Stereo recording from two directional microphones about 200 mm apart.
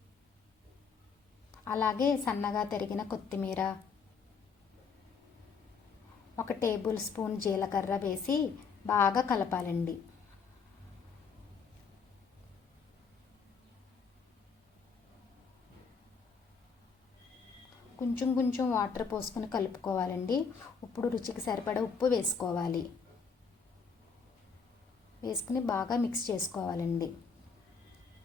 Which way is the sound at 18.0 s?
10° left (ahead or behind).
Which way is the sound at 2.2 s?
5° left (ahead or behind).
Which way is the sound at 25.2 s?
15° left (ahead or behind).